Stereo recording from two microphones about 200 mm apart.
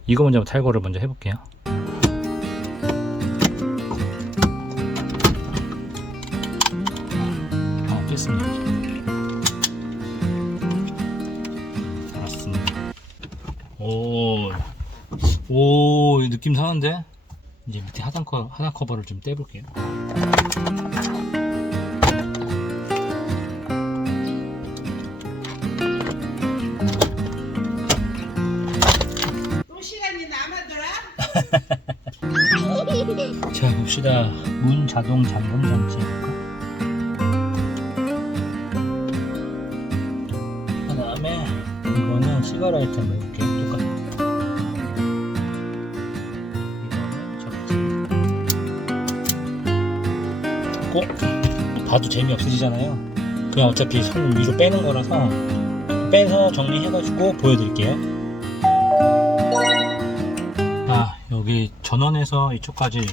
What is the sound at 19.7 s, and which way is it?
Music, centre (ahead or behind).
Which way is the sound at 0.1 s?
Centre (ahead or behind).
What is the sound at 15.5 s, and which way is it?
Speech, 40° left (ahead or behind).